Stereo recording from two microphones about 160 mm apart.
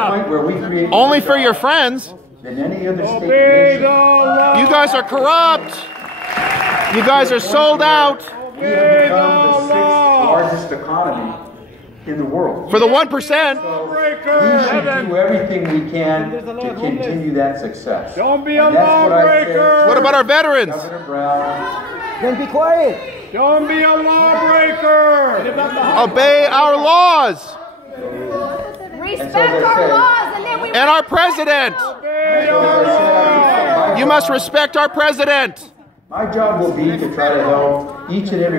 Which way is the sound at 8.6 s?
70° right (ahead or behind).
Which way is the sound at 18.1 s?
75° right (ahead or behind).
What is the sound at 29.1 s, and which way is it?
Chatter, 30° left (ahead or behind).